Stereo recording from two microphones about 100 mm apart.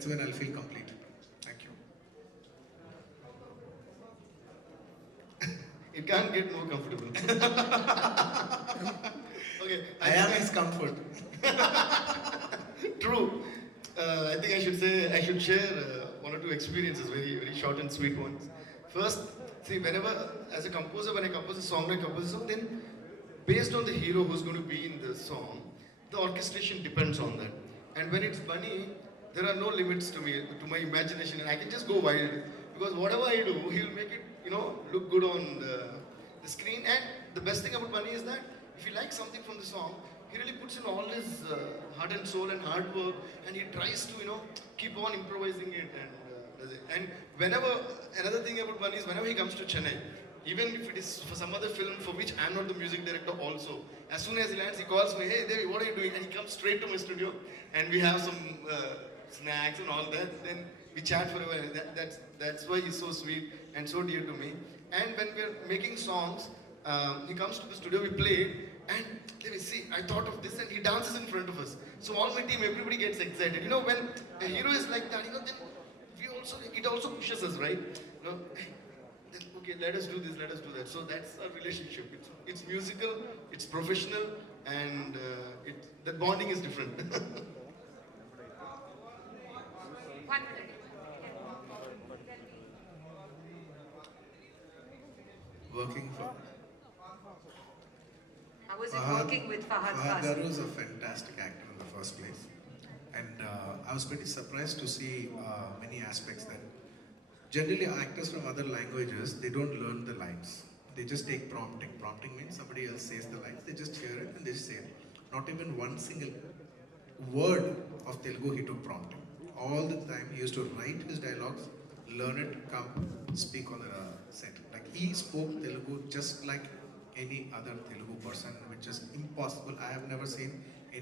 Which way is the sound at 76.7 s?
40° right (ahead or behind).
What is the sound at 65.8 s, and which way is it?
A man's voice, 40° right (ahead or behind).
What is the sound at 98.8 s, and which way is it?
A man's voice, 40° right (ahead or behind).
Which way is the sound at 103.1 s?
40° right (ahead or behind).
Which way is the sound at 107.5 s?
40° right (ahead or behind).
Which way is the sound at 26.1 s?
40° right (ahead or behind).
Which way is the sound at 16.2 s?
40° right (ahead or behind).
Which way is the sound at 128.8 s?
40° right (ahead or behind).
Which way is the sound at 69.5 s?
40° right (ahead or behind).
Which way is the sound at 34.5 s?
40° right (ahead or behind).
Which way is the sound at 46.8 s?
40° right (ahead or behind).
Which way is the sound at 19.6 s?
40° right (ahead or behind).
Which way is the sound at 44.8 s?
40° right (ahead or behind).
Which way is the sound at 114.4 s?
40° right (ahead or behind).